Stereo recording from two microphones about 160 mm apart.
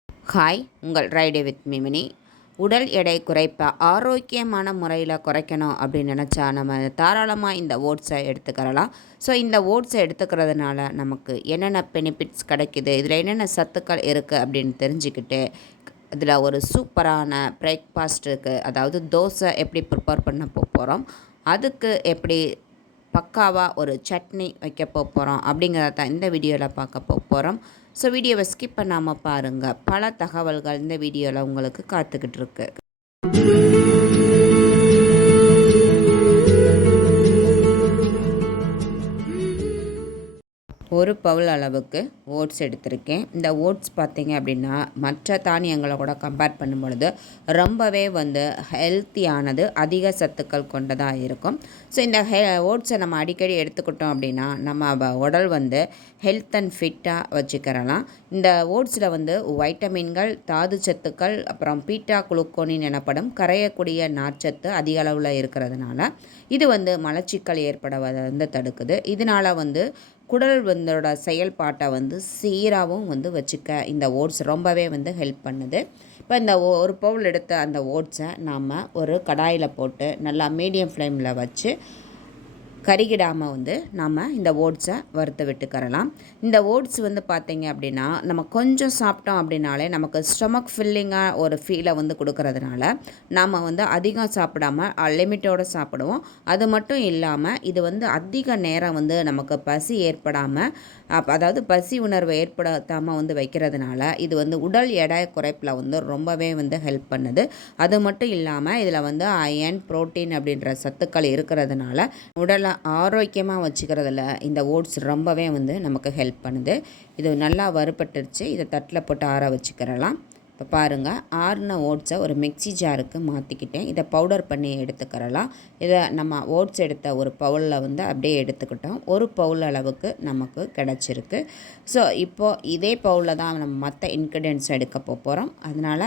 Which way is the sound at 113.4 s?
50° left (ahead or behind).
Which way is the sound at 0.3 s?
65° left (ahead or behind).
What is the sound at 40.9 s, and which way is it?
Speech, 65° left (ahead or behind).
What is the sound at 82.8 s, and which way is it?
Speech, 55° left (ahead or behind).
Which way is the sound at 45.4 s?
60° left (ahead or behind).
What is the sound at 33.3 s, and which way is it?
Music, centre (ahead or behind).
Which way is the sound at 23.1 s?
75° left (ahead or behind).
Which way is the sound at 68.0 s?
65° left (ahead or behind).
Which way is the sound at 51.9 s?
60° left (ahead or behind).